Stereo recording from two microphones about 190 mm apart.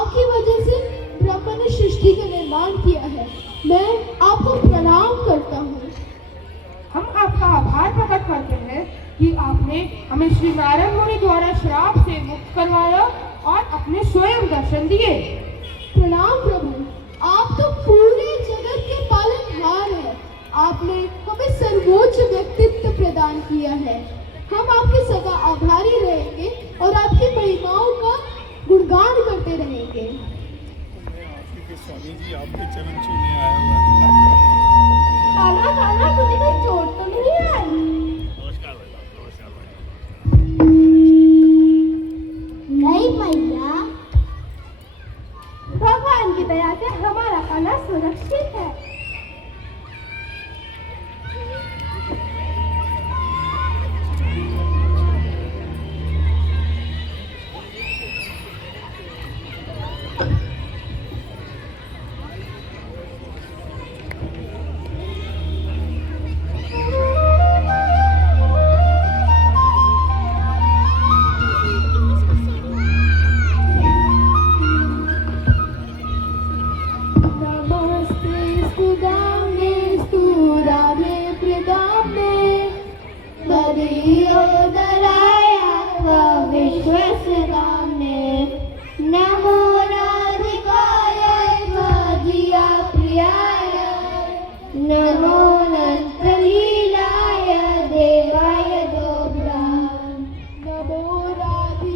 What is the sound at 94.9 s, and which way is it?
Child singing, 45° left (ahead or behind).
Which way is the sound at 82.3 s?
45° left (ahead or behind).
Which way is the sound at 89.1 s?
40° left (ahead or behind).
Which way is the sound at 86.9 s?
45° left (ahead or behind).